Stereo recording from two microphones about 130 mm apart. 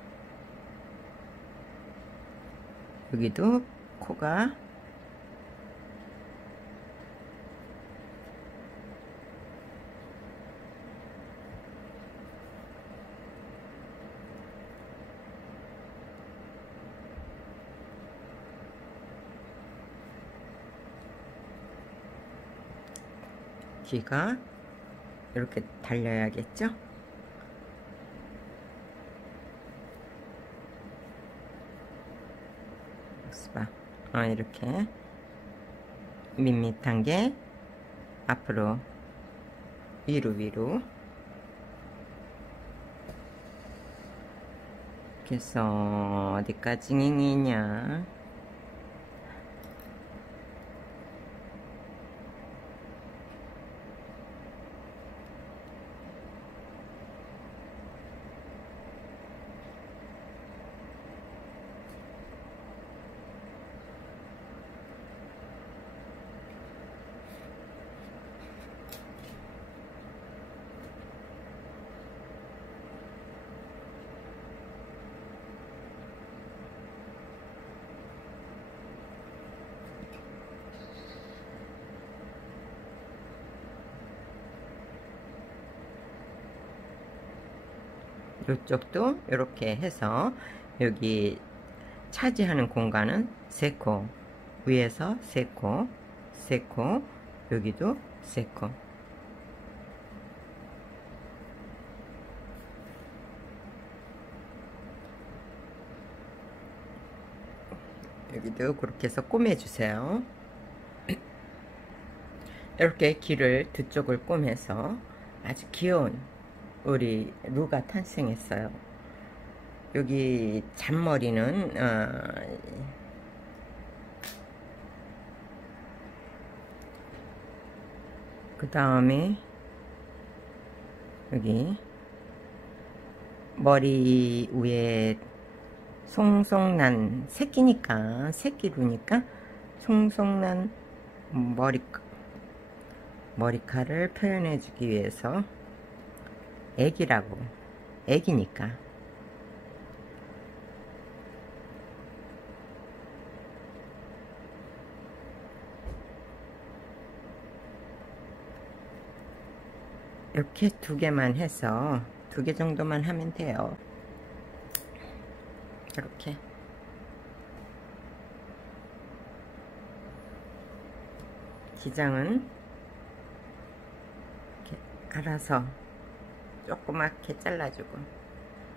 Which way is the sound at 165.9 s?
5° right (ahead or behind).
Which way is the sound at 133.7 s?
15° right (ahead or behind).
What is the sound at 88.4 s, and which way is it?
Speech, 10° right (ahead or behind).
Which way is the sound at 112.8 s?
5° right (ahead or behind).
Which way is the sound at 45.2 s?
5° right (ahead or behind).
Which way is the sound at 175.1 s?
15° right (ahead or behind).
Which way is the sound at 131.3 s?
15° right (ahead or behind).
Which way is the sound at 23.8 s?
Centre (ahead or behind).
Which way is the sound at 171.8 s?
15° right (ahead or behind).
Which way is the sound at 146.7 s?
10° right (ahead or behind).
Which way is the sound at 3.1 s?
10° right (ahead or behind).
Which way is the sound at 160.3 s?
10° right (ahead or behind).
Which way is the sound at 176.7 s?
15° right (ahead or behind).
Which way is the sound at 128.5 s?
15° right (ahead or behind).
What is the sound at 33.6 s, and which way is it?
Speech, centre (ahead or behind).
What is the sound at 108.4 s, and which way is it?
Speech, centre (ahead or behind).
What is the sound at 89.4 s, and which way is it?
Speech, 5° right (ahead or behind).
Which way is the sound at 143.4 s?
15° right (ahead or behind).